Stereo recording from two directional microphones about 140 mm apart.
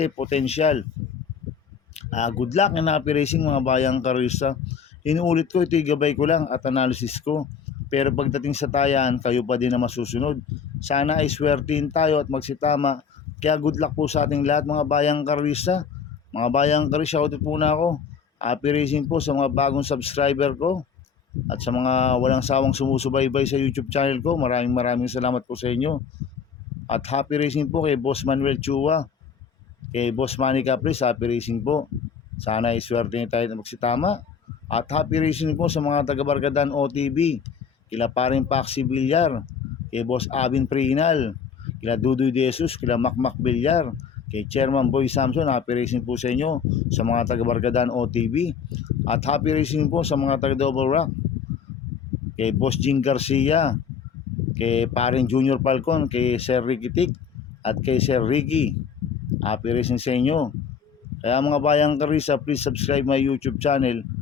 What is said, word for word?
Potensyal. Uh, good luck and happy racing mga bayang karista. Inuulit ko, ito'y gabay ko lang at analysis ko. Pero pagdating sa tayan, kayo pa din na masusunod. Sana ay swertihin tayo at magsitama. Kaya good luck po sa ating lahat mga bayang karista. Mga bayang karista, shoutout po na ako. Happy racing po sa mga bagong subscriber ko. At sa mga walang sawang sumusubaybay sa YouTube channel ko. Maraming maraming salamat po sa inyo. At happy racing po kay Boss Manuel Chua. Kay Boss Manny Capris, happy racing po. Sana ay swertihin tayo at magsitama. At happy racing po sa mga taga-Bargadan O T V. Kila paring Paxi Villar, kay Boss Avin Prinal, kila Dudoy De Jesus, kila Macmac Villar, kay Chairman Boy Samson, happy racing po sa inyo. Sa mga taga-Bargadan O T V. At happy racing po sa mga taga-Double Rock. Kay Boss Jing Garcia, kay paring Junior Falcon, kay Sir Ricky Tick, at kay Sir Ricky. Happy racing sa inyo. Kaya mga bayang karisa, please subscribe my YouTube channel.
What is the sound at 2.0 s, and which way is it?
Speech, 55° left (ahead or behind).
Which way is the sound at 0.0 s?
50° left (ahead or behind).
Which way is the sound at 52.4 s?
50° left (ahead or behind).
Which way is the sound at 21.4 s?
45° left (ahead or behind).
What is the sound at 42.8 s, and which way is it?
Speech, 45° left (ahead or behind).